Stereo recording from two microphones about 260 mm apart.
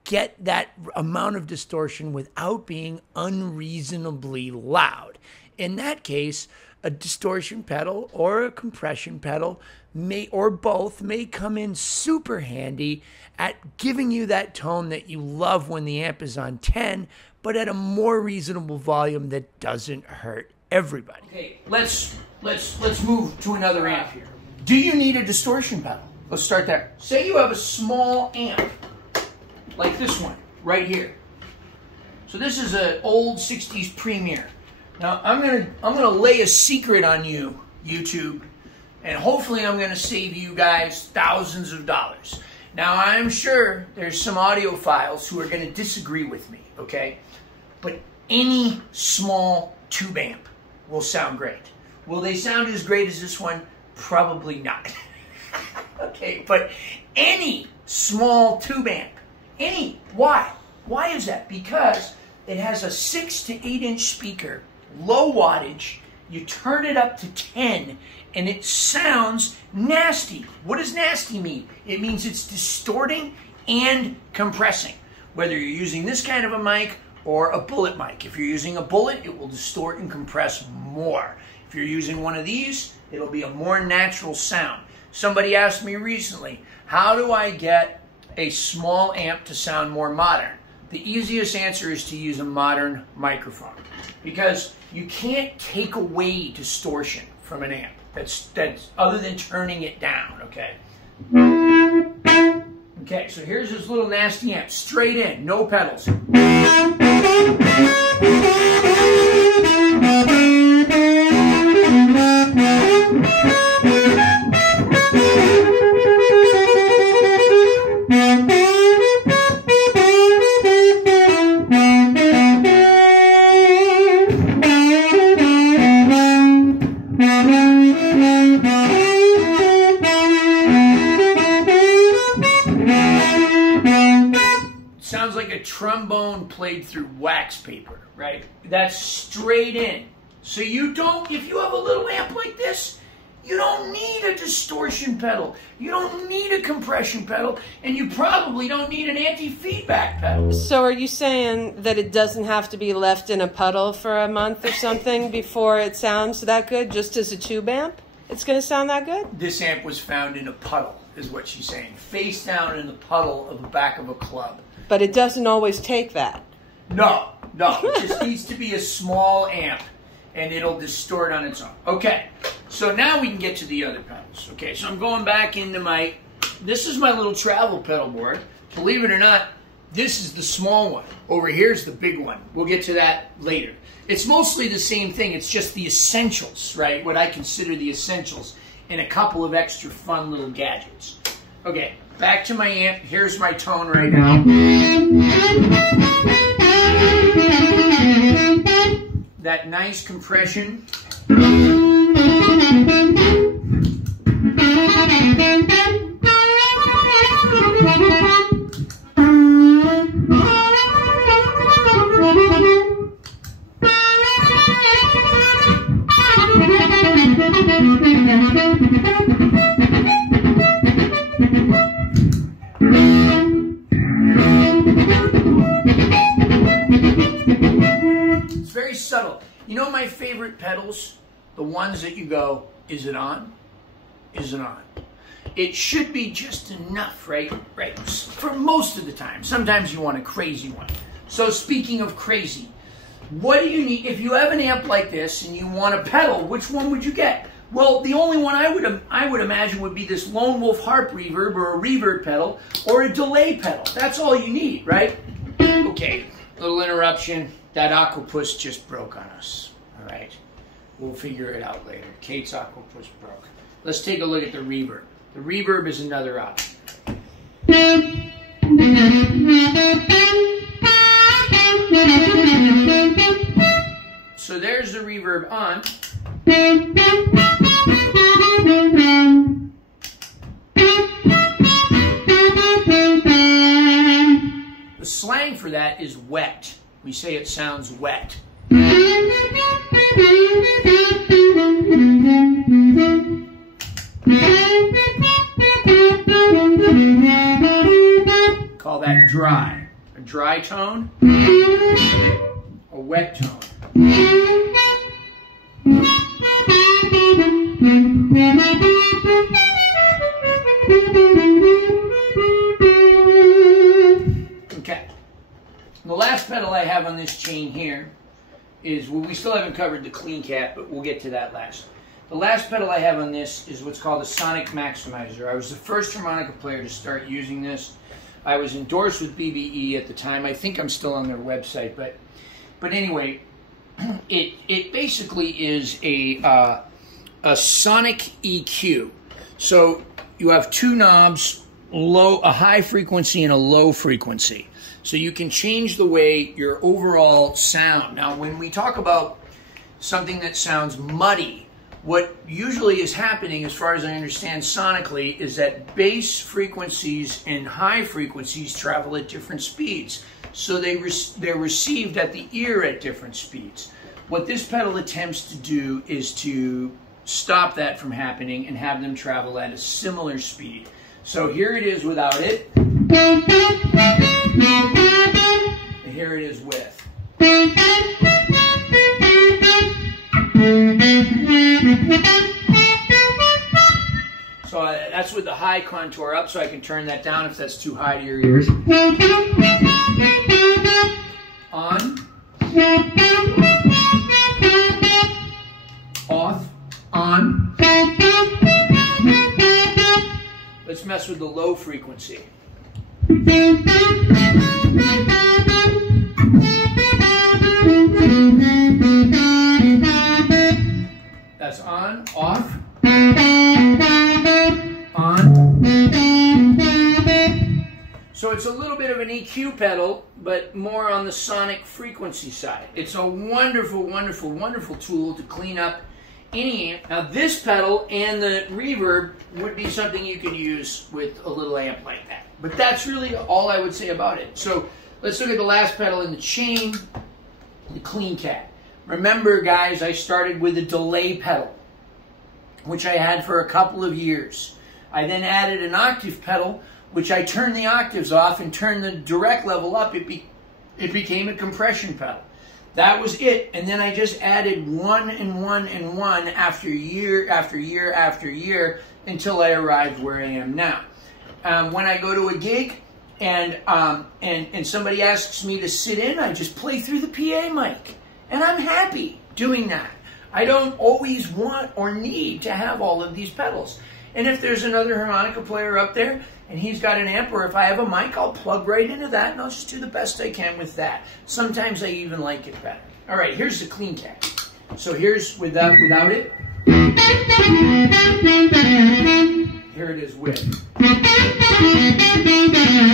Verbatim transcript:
get that amount of distortion without being unreasonably loud. In that case, a distortion pedal or a compression pedal may, or both, may come in super handy at giving you that tone that you love when the amp is on ten, but at a more reasonable volume that doesn't hurt everybody. Okay, let's let's let's move to another amp here. Do you need a distortion pedal? Let's start there. Say you have a small amp like this one right here. So this is an old sixties Premier. Now I'm gonna I'm gonna lay a secret on you, YouTube, and hopefully I'm gonna save you guys thousands of dollars. Now I'm sure there's some audiophiles who are gonna disagree with me, okay? But any small tube amp will sound great. Will they sound as great as this one? Probably not. Okay, but any small tube amp, any, why? Why is that? Because it has a six to eight inch speaker, low wattage, you turn it up to ten, and it sounds nasty. What does nasty mean? It means it's distorting and compressing. Whether you're using this kind of a mic or a bullet mic. If you're using a bullet, it will distort and compress more. If you're using one of these, it'll be a more natural sound. Somebody asked me recently, how do I get a small amp to sound more modern? The easiest answer is to use a modern microphone, because you can't take away distortion from an amp. That's, that's other than turning it down, okay? Okay, so here's this little nasty amp, straight in, no pedals. Sounds like a trombone played through wax paper, right? That's straight in. So you don't, if you have a little amp like this, you don't need a distortion pedal. You don't need a compression pedal, and you probably don't need an anti-feedback pedal. So are you saying that it doesn't have to be left in a puddle for a month or something before it sounds that good, just as a tube amp? It's going to sound that good? This amp was found in a puddle, is what she's saying. Face down in the puddle of the back of a club. But it doesn't always take that. No, no. It just needs to be a small amp, and it'll distort on its own. Okay, so now we can get to the other pedals. Okay, so I'm going back into my, this is my little travel pedal board. Believe it or not, this is the small one. Over here's the big one. We'll get to that later. It's mostly the same thing. It's just the essentials, right? What I consider the essentials, and a couple of extra fun little gadgets. Okay, back to my amp. Here's my tone right now. That nice compression. It's very subtle. You know my favorite pedals? The ones that you go, is it on? Is it on? It should be just enough, right? Right. For most of the time. Sometimes you want a crazy one. So speaking of crazy, what do you need? If you have an amp like this and you want a pedal, which one would you get? Well, the only one I would I would imagine would be this Lone Wolf Harp Reverb, or a reverb pedal, or a delay pedal. That's all you need, right? Okay, little interruption. That Aquapus just broke on us, all right? We'll figure it out later. Kate's Aquapus broke. Let's take a look at the reverb. The reverb is another option. So there's the reverb on. The slang for that is wet. We say it sounds wet. Call that dry. A dry tone, a wet tone. Okay. The last pedal I have on this chain here is, well, we still haven't covered the clean cat, but we'll get to that last. The last pedal I have on this is what's called a sonic maximizer. I was the first harmonica player to start using this. I was endorsed with B B E at the time. I think I'm still on their website, but but anyway, it it basically is a uh, a sonic E Q. So you have two knobs, low, a high frequency and a low frequency. So you can change the way your overall sound. Now, when we talk about something that sounds muddy, what usually is happening, as far as I understand sonically, is that bass frequencies and high frequencies travel at different speeds. So they re they're received at the ear at different speeds. What this pedal attempts to do is to stop that from happening and have them travel at a similar speed. So here it is without it. And here it is with. So uh, that's with the high contour up, so I can turn that down if that's too high to your ears. On. Off. On. Let's mess with the low frequency. That's on, off, on. So it's a little bit of an E Q pedal, but more on the sonic frequency side. It's a wonderful, wonderful, wonderful tool to clean up any amp. Now this pedal and the reverb would be something you could use with a little amp like that. But that's really all I would say about it. So let's look at the last pedal in the chain, the clean cat. Remember, guys, I started with a delay pedal, which I had for a couple of years. I then added an octave pedal, which I turned the octaves off and turned the direct level up. It, be, it became a compression pedal. That was it. And then I just added one and one and one after year after year after year until I arrived where I am now. Um, when I go to a gig and, um, and, and somebody asks me to sit in, I just play through the P A mic. And I'm happy doing that. I don't always want or need to have all of these pedals. And if there's another harmonica player up there and he's got an amp, or if I have a mic, I'll plug right into that and I'll just do the best I can with that. Sometimes I even like it better. All right, here's the clean cat. So here's without, without it. Here it is with.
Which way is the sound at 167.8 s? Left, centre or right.
Centre.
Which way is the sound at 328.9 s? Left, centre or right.
Centre.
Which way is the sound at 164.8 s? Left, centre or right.
Centre.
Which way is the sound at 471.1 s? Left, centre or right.
Centre.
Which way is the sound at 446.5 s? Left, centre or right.
Centre.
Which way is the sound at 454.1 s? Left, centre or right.
Centre.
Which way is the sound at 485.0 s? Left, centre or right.
Centre.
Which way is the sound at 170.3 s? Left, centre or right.
Centre.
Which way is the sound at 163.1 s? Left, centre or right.
Centre.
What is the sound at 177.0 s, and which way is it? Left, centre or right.
Speech, right.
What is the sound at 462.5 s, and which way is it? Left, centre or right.
Speech, centre.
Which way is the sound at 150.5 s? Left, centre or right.
Centre.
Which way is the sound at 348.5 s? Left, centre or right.
Centre.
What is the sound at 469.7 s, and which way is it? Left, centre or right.
A woman's voice, centre.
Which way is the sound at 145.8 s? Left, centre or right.
Centre.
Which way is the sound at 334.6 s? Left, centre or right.
Centre.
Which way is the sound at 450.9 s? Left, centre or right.
Centre.